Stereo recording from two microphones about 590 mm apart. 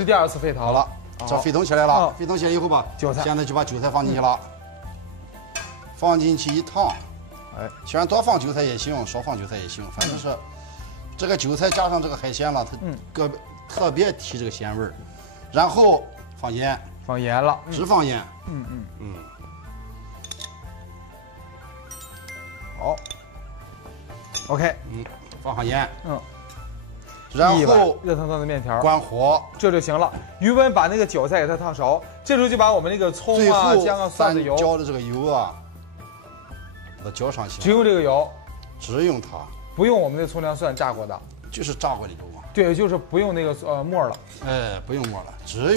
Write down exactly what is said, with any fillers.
第二次沸腾。好了，这沸腾起来了，沸腾起来以后吧，韭菜现在就把韭菜放进去了，放进去一烫。哎，喜欢多放韭菜也行，少放韭菜也行，反正是这个韭菜加上这个海鲜了，它个特别提这个鲜味儿。然后放盐，放盐了，只放盐。嗯嗯嗯。好。OK。嗯，放上盐。嗯。然后热腾腾的面条，关火，这就行了。余文把那个韭菜给它烫熟，这时候就把我们那个葱啊、姜啊、蒜的油，浇的这个油啊，把它浇上去。只用这个油，只用它，不用我们的葱姜蒜炸过的，就是炸过的油嘛。对，就是不用那个呃沫了。哎，不用沫了，只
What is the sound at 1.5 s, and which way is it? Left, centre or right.
Speech, right.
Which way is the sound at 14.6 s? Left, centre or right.
Right.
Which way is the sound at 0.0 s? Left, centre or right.
Left.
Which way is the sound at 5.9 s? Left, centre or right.
Right.